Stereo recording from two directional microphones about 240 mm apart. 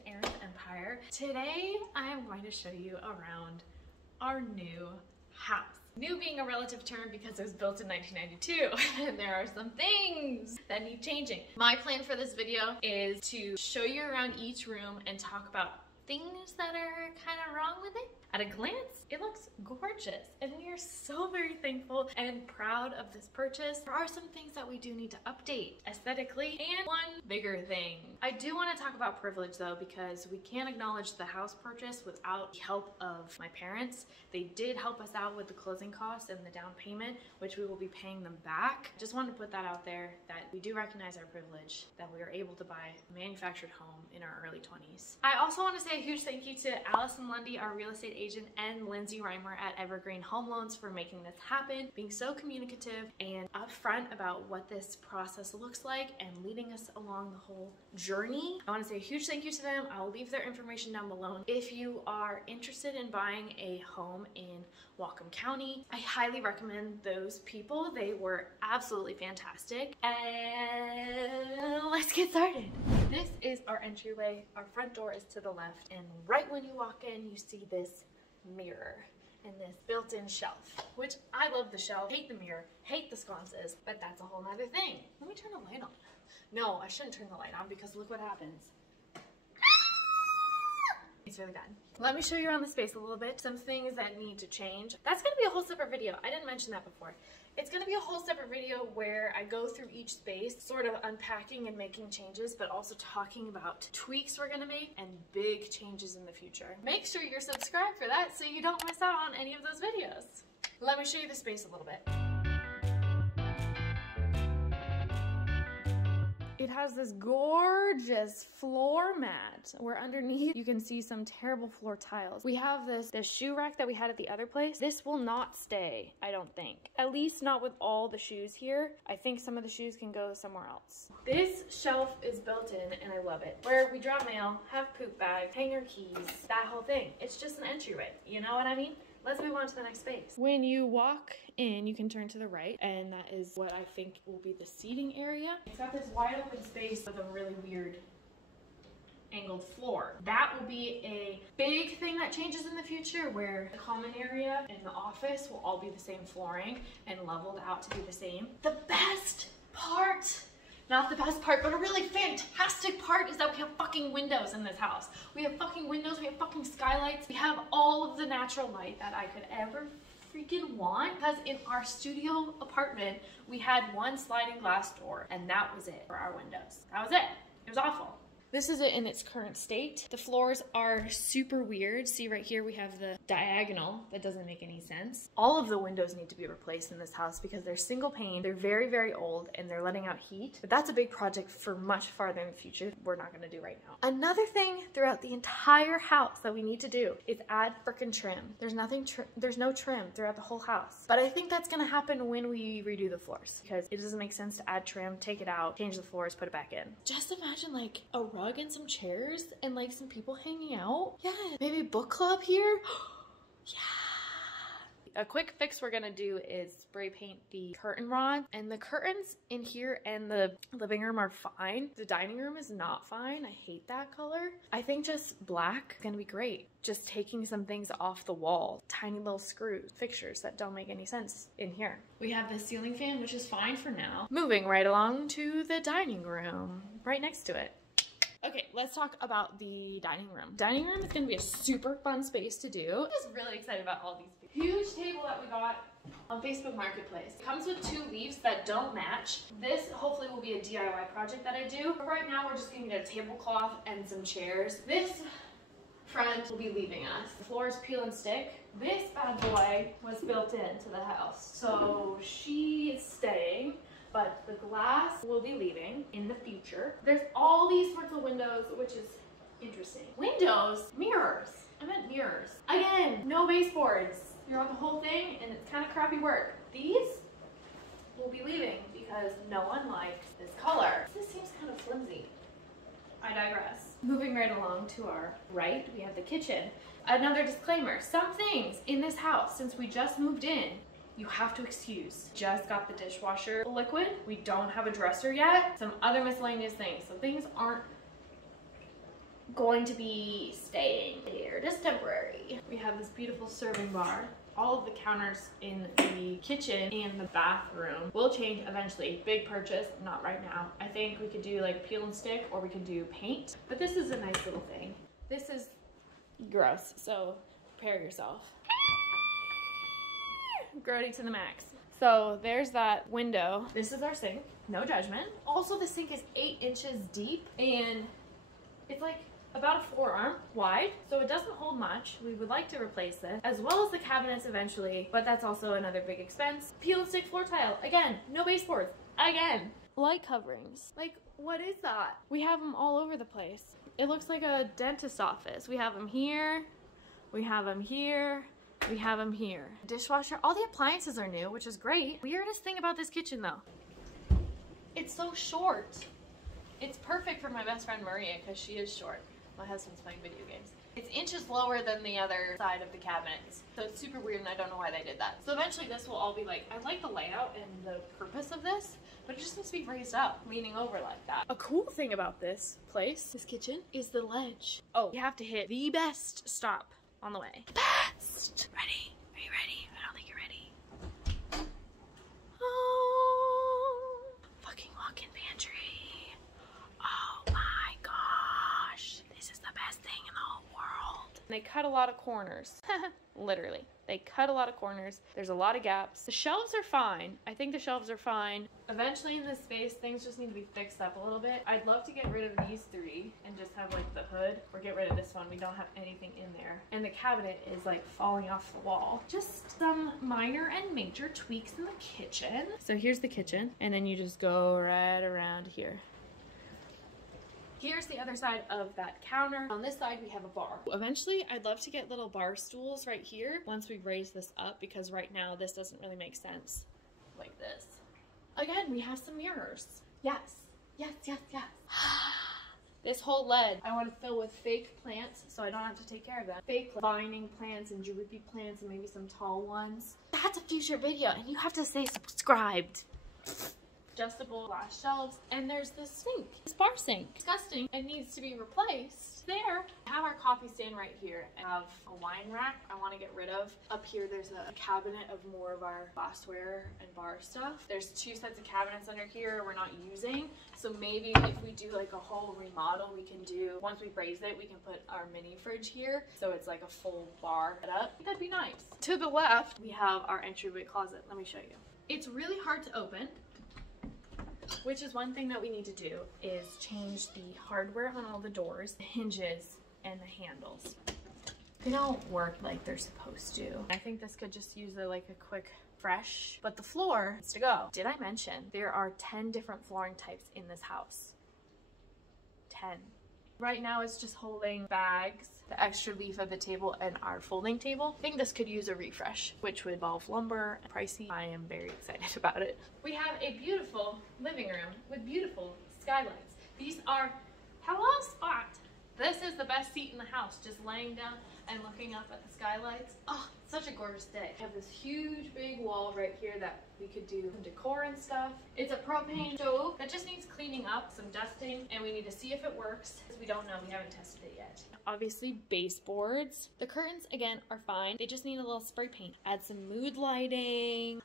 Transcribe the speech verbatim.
Erin's Empire. Today I am going to show you around our new house. New being a relative term because it was built in nineteen ninety-two and there are some things that need changing. My plan for this video is to show you around each room and talk about things that are kind of wrong with it. At a glance, it looks gorgeous and we are so very thankful and proud of this purchase. There are some things that we do need to update aesthetically and one bigger thing. I do want to talk about privilege though, because we can't acknowledge the house purchase without the help of my parents. They did help us out with the closing costs and the down payment, which we will be paying them back. Just wanted to put that out there, that we do recognize our privilege, that we are able to buy a manufactured home in our early twenties. I also want to say a huge thank you to Allison Lundy, our real estate agent, and Lindsay Reimer at Evergreen Home Loans for making this happen, being so communicative and upfront about what this process looks like and leading us along the whole journey. I want to say a huge thank you to them. I'll leave their information down below. If you are interested in buying a home in Whatcom County, I highly recommend those people. They were absolutely fantastic. And let's get started. This is our entryway. Our front door is to the left, and right when you walk in, you see this mirror and this built-in shelf, which I love the shelf, hate the mirror, hate the sconces, but that's a whole nother thing. Let me turn the light on. No, I shouldn't turn the light on because look what happens. It's really bad. Let me show you around the space a little bit. Some things that need to change. That's gonna be a whole separate video. I didn't mention that before. It's gonna be a whole separate video where I go through each space, sort of unpacking and making changes, but also talking about tweaks we're gonna make and big changes in the future. Make sure you're subscribed for that so you don't miss out on any of those videos. Let me show you the space a little bit. It has this gorgeous floor mat where underneath you can see some terrible floor tiles. We have this, this shoe rack that we had at the other place. This will not stay, I don't think. At least not with all the shoes here. I think some of the shoes can go somewhere else. This shelf is built in and I love it. Where we drop mail, have poop bags, hanger keys, that whole thing. It's just an entryway, you know what I mean? Let's move on to the next space. When you walk in, you can turn to the right, and that is what I think will be the seating area. It's got this wide open space with a really weird angled floor. That will be a big thing that changes in the future, where the common area and the office will all be the same flooring and leveled out to be the same. The best part, not the best part, but a really fantastic part is that we have fucking windows in this house. We have fucking windows, we have fucking skylights. We have all of the natural light that I could ever freaking want, because in our studio apartment, we had one sliding glass door and that was it for our windows. That was it. It was awful. This is it in its current state. The floors are super weird. See right here, we have the diagonal. That doesn't make any sense. All of the windows need to be replaced in this house because they're single pane. They're very, very old and they're letting out heat. But that's a big project for much farther in the future. We're not gonna do right now. Another thing throughout the entire house that we need to do is add frickin' trim. There's nothing, tr there's no trim throughout the whole house. But I think that's gonna happen when we redo the floors because it doesn't make sense to add trim, take it out, change the floors, put it back in. Just imagine like a rug and some chairs and like some people hanging out. Yeah, maybe book club here. Yeah. A quick fix we're gonna do is spray paint the curtain rod, and the curtains in here and the living room are fine. The dining room is not fine. I hate that color. I think just black is gonna be great. Just taking some things off the wall, tiny little screws, fixtures that don't make any sense in here. We have the ceiling fan, which is fine for now. Moving right along to the dining room, right next to it. Okay, let's talk about the dining room. Dining room is gonna be a super fun space to do. I'm just really excited about all these people. Huge table that we got on Facebook Marketplace. It comes with two leaves that don't match. This hopefully will be a D I Y project that I do. But right now we're just gonna get a tablecloth and some chairs. This front will be leaving us. The floor is peel and stick. This bad boy was built into the house. So she's staying, but the glass will be leaving in the future. There's all these sorts of windows, which is interesting. Windows? Mirrors. I meant mirrors. Again, no baseboards. You're on the whole thing and it's kind of crappy work. These will be leaving because no one likes this color. This seems kind of flimsy. I digress. Moving right along to our right, we have the kitchen. Another disclaimer, some things in this house, since we just moved in, you have to excuse. Just got the dishwasher liquid. We don't have a dresser yet. Some other miscellaneous things. So things aren't going to be staying here, just temporary. We have this beautiful serving bar. All of the counters in the kitchen and the bathroom will change eventually. Big purchase, not right now. I think we could do like peel and stick, or we could do paint, but this is a nice little thing. This is gross, so prepare yourself. Grody to the max. So there's that window. This is our sink, no judgment. Also, the sink is eight inches deep and it's like about a forearm wide, so it doesn't hold much. We would like to replace this, as well as the cabinets eventually, but that's also another big expense. Peel and stick floor tile, again, no baseboards, again. Light coverings, like what is that? We have them all over the place. It looks like a dentist office. We have them here, we have them here, we have them here. Dishwasher, all the appliances are new, which is great. Weirdest thing about this kitchen though, it's so short. It's perfect for my best friend Maria because she is short. My husband's playing video games. It's inches lower than the other side of the cabinets. So it's super weird and I don't know why they did that. So eventually this will all be like, I like the layout and the purpose of this, but it just needs to be raised up, leaning over like that. A cool thing about this place, this kitchen, is the ledge. Oh, you have to hit the best stop on the way. Best! Ready? Are you ready? I don't think you're ready. Oh, fucking walk-in pantry. Oh my gosh. This is the best thing in the whole world. They cut a lot of corners. Literally. They cut a lot of corners. There's a lot of gaps. The shelves are fine. I think the shelves are fine. Eventually in this space, things just need to be fixed up a little bit. I'd love to get rid of these three and just have like the hood, or get rid of this one. We don't have anything in there. And the cabinet is like falling off the wall. Just some minor and major tweaks in the kitchen. So here's the kitchen, and then you just go right around here. Here's the other side of that counter. On this side, we have a bar. Eventually, I'd love to get little bar stools right here once we raise this up, because right now this doesn't really make sense like this. Again, we have some mirrors. Yes, yes, yes, yes. This whole ledge, I want to fill with fake plants so I don't have to take care of them. Fake vining plants and droopy plants and maybe some tall ones. That's a future video, and you have to stay subscribed. Adjustable glass shelves, and there's this sink, this bar sink. Disgusting. It needs to be replaced. There. I have our coffee stand right here. I have a wine rack I want to get rid of. Up here there's a cabinet of more of our glassware and bar stuff. There's two sets of cabinets under here we're not using, so maybe if we do like a whole remodel, we can do, once we raise it, we can put our mini fridge here, so it's like a full bar setup. That'd be nice. To the left we have our entryway closet. Let me show you. It's really hard to open, which is one thing that we need to do, is change the hardware on all the doors, the hinges, and the handles. They don't work like they're supposed to. I think this could just use a, like a quick fresh, but the floor needs to go. Did I mention there are ten different flooring types in this house? ten. Right now it's just holding bags, the extra leaf of the table, and our folding table. I think this could use a refresh, which would involve lumber and pricey. I am very excited about it. We have a beautiful living room with beautiful skylights. These are, hello Spot. This is the best seat in the house, just laying down and looking up at the skylights. Oh, such a gorgeous day. We have this huge big wall right here that we could do some decor and stuff. It's a propane stove that just needs cleaning up, some dusting, and we need to see if it works, because we don't know, we haven't tested it yet. Obviously baseboards. The curtains, again, are fine. They just need a little spray paint. Add some mood lighting.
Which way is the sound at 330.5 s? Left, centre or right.
Centre.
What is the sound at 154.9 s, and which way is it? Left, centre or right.
Speech, centre.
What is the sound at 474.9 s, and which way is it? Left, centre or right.
Speech, centre.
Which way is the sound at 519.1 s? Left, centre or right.
Centre.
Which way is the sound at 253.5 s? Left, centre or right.
Centre.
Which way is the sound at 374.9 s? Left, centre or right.
Centre.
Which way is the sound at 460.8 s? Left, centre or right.
Centre.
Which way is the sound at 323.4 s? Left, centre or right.
Centre.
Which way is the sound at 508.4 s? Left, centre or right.
Centre.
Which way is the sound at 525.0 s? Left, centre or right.
Centre.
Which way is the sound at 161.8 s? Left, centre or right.
Centre.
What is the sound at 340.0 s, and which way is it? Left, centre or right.
A woman's voice, left.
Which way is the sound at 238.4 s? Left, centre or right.
Left.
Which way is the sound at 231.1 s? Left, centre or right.
Centre.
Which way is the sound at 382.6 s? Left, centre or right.
Centre.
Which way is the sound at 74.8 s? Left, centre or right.
Centre.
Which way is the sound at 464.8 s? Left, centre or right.
Centre.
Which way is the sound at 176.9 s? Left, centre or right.
Centre.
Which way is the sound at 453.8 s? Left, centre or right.
Centre.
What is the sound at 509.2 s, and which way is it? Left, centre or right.
A woman's voice, centre.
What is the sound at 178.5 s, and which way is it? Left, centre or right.
A woman's voice, centre.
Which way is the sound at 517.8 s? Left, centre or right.
Centre.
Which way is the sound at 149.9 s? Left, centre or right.
Centre.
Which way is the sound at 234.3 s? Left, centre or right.
Centre.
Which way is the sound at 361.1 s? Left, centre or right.
Centre.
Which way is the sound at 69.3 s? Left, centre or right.
Centre.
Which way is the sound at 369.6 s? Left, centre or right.
Centre.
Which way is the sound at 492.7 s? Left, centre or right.
Centre.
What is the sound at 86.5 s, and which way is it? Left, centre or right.
A woman's voice, centre.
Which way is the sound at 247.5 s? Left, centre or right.
Centre.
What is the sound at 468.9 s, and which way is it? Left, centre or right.
A woman's voice, centre.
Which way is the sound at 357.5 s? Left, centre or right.
Centre.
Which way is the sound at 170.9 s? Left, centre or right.
Centre.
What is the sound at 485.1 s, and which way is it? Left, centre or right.
A woman's voice, centre.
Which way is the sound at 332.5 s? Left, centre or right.
Centre.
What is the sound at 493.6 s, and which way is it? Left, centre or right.
A woman's voice, centre.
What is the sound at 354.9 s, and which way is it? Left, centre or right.
A woman's voice, centre.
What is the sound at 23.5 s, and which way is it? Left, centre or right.
A woman's voice, centre.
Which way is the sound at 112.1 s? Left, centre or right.
Centre.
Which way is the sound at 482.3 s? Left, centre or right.
Centre.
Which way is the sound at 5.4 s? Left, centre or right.
Centre.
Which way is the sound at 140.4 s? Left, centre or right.
Right.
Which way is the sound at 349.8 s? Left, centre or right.
Centre.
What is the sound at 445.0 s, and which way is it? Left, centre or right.
A woman's voice, centre.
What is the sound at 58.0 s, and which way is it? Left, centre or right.
A woman's voice, centre.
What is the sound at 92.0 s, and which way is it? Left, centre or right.
A woman's voice, centre.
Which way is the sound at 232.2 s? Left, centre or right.
Left.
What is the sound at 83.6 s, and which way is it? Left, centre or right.
A woman's voice, centre.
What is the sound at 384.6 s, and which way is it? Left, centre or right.
Whispering, centre.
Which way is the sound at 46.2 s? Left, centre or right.
Centre.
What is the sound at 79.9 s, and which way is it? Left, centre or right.
A woman's voice, centre.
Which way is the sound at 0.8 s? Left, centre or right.
Centre.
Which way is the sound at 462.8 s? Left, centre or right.
Centre.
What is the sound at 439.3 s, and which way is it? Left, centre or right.
A woman's voice, centre.